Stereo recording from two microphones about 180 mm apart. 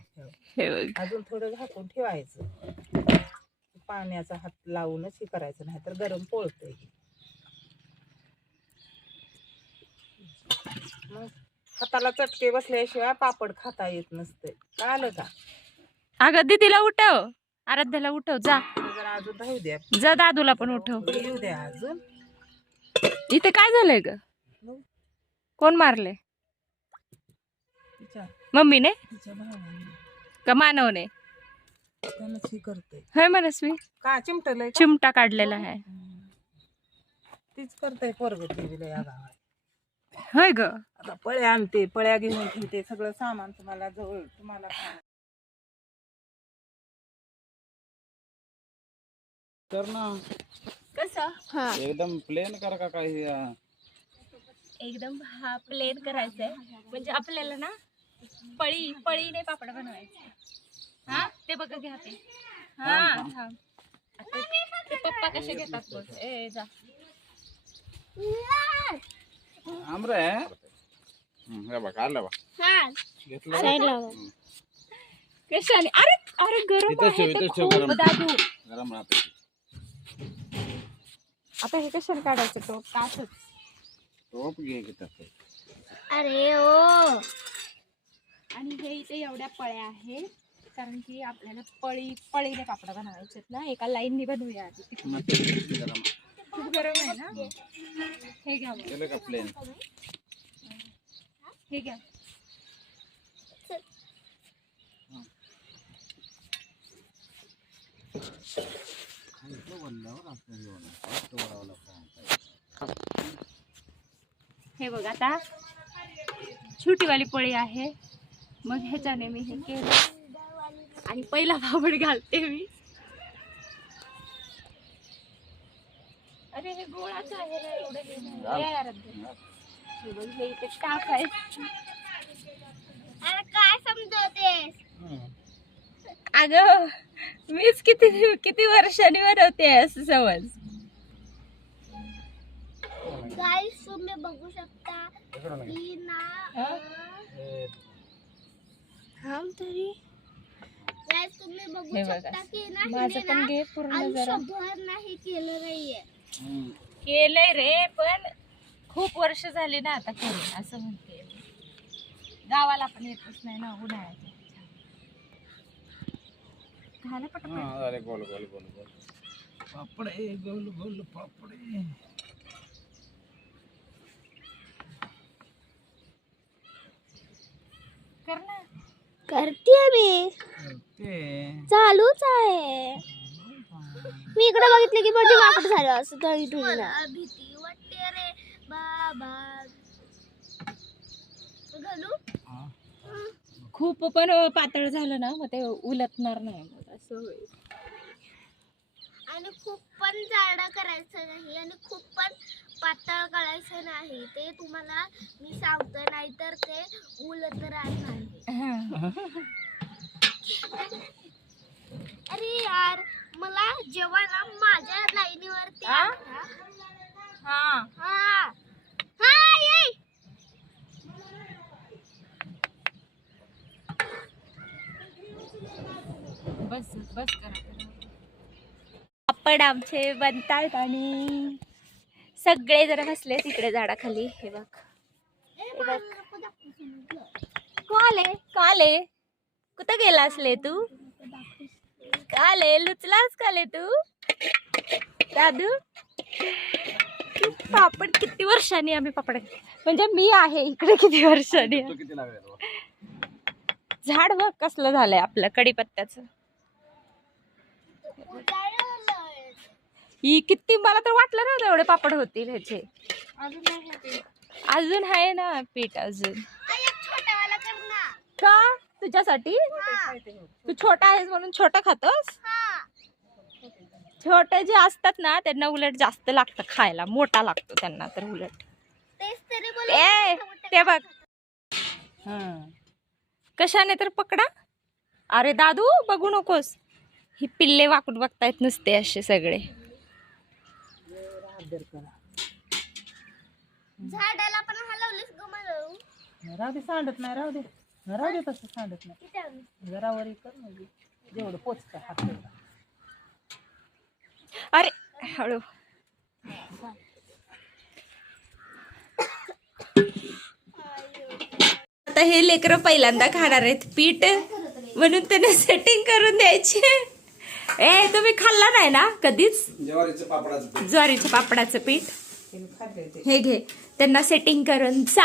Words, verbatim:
हे बघ अजून थोडं झाकून ठेवायचं. पाण्याचा हात लावूनच हे करायचं, नाही तर गरम पोळतंय. मग हाताला चटके बसल्याशिवाय पापड खाता येत नसते. कळालं का? अगं दीदीला उठव, आराध्याला उठव, जा जरा अजून राहू द्या. जा दादूला पण उठव, येऊ द्या अजून. इथे काय झालंय ग? कोण मारले? मम्मीने का मानवने? हे मनस्वी का चिमटलंय? चिमटा काढलेला आहे. तीच करताय पोरग या गावात. होय ग. आता पळ्या आणते, पळ्या घेऊन ठेवते, सगळं सामान तुम्हाला जवळ तुम्हाला. कर ना कसं? एकदम प्लेन कर का काही? एकदम हा प्लेन करायचंय. म्हणजे आपल्याला ना पळी पळीने पापड बनवायचे. हा ते बघ घ्या ते. हा थांब, ते पप्पा कसे घेतात बघ. ए जा आमरे. हे बघ आलं बघ. हा घेतलं कशाने? अरे अरे गरम आहे ते खूप दादू. गरम राहते. आता हे कशाने काढायचं? टोप काचच टोप घे की तसं. अरे ओ. आणि हे इथे एवढ्या पळ्या आहेत कारण की आपल्याला पळी पळीने पापड बनवायचे ना. एका लाईननी बनवूया आधी. खूप गरम आहे ना. हे घ्या का प्लेन. हे घ्या. हे बघ आता छोटीवाली पळी आहे. मग ह्याच्याने मी हे केलं आणि पहिला पापड घालते मी. अरे हे गोळाचं आहे ना, एवढं हे बघ. हे इथे टाक आहे. अरे काय समजवतेस? अगं मीच किती किती वर्षांनी बनवते असं समज. गाईस तुम्ही बघू शकता की ना. हम तरी गाईस तुम्ही बघू शकता की ना माझं पण घे पूर्ण जरा. भर नाही केलं नाहीये. केलंय रे पण खूप वर्ष झाली ना आता करून असं म्हणते. गावाला पण येतच नाही ना उन्हाळ्यात. झालं पटपट. अरे गोल गोल गोल गोल पापडे, गोल गोल पापडे. करते मी चालूच आहे. मी इकडे बघितले की माझे वाकड झालं असं तळी टुलीला. भीती वाटते रे बाबा. घालू खूप पण पातळ झालं ना मग ते उलटणार नाही मग असं होईल. आणि खूप पण जाडा करायचं नाही आणि खूप पण पातळ करायचं नाही. ते तुम्हाला मी सांगतो नाही तर ते उलटणार नाही. अरे यार मला जेव्हा ना माझ्या लाईनीवरती हा हा हा ये बस बस करा. पापड आमचे बनतायत आणि सगळे जरा बसले तिकडे झाडाखाली. हे बघ हे बघ काले काले कुठं गेला असले तू? काले लुचलास काले तू? दादू पापड किती वर्षांनी आम्ही पापड म्हणजे मी आहे इकडे किती वर्षांनी. झाड बघ कसलं झालंय आपलं कडीपत्त्याचं. ही किती मला तर वाटलं ना एवढे पापड होतील ह्याचे. अजून आहे ना पीठ अजून. का तुझ्यासाठी? तू छोटा आहेस म्हणून छोटा खातोस? छोटे जे असतात ना त्यांना उलट जास्त लागतं खायला. मोठा लागतो त्यांना तर उलट. ए ते बघ कशाने तर पकडा. अरे दादू बघू नकोस. ही पिल्ले वाकून बघतायत नुसते असे सगळे. झाडाला पण हलवलीस ग मला. राहू दे सांडत नाही. राहू दे राहू दे तसं सांडत नाही. जरा वर कर म्हणजे जेवढं पोचतं हात. अरे हळू. आता हे लेकरं पहिल्यांदा खाणार आहेत पीठ म्हणून त्यांना सेटिंग करून द्यायचे. ए तुम्ही खाल्ला नाही ना कधीच ज्वारीचं पापडाचं ज्वारीचं पापडाचं पीठ? हे घे त्यांना सेटिंग करून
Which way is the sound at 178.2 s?
15° left (ahead or behind).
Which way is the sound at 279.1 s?
75° left (ahead or behind).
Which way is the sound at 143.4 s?
35° left (ahead or behind).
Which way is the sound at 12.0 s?
15° left (ahead or behind).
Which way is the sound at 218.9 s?
Centre (ahead or behind).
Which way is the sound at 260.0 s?
15° right (ahead or behind).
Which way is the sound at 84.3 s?
25° left (ahead or behind).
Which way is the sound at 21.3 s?
5° right (ahead or behind).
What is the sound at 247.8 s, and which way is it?
Speech, 15° right (ahead or behind).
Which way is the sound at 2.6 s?
35° right (ahead or behind).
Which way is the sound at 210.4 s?
10° right (ahead or behind).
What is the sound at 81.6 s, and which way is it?
Speech, 25° right (ahead or behind).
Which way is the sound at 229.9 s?
5° left (ahead or behind).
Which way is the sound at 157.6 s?
30° left (ahead or behind).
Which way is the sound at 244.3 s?
60° left (ahead or behind).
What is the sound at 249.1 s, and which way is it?
A woman's voice, 20° left (ahead or behind).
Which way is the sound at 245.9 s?
55° left (ahead or behind).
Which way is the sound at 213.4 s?
5° right (ahead or behind).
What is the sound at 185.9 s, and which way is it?
Speech, 5° right (ahead or behind).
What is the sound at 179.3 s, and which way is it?
A child's voice, 10° right (ahead or behind).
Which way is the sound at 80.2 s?
45° left (ahead or behind).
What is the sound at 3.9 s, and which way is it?
Speech, 15° left (ahead or behind).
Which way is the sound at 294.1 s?
20° left (ahead or behind).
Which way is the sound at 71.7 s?
5° right (ahead or behind).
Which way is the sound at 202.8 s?
10° right (ahead or behind).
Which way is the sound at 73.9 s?
10° left (ahead or behind).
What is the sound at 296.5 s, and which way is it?
Speech, centre (ahead or behind).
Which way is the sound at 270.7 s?
25° right (ahead or behind).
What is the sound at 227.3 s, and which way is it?
Speech, 5° left (ahead or behind).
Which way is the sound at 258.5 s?
30° left (ahead or behind).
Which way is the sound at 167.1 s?
10° left (ahead or behind).